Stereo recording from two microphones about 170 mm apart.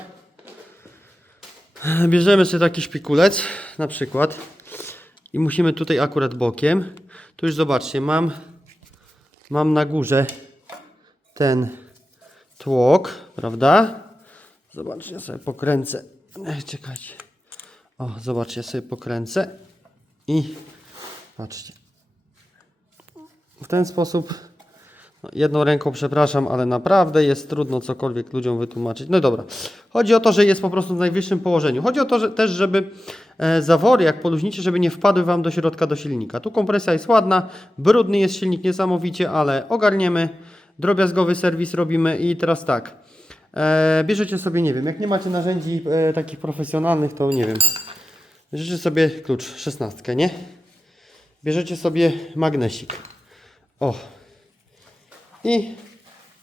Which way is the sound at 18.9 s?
Centre (ahead or behind).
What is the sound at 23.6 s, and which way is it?
Speech, 15° right (ahead or behind).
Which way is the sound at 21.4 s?
20° right (ahead or behind).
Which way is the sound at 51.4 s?
Centre (ahead or behind).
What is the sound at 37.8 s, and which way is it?
A man's voice, centre (ahead or behind).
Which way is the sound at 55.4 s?
5° left (ahead or behind).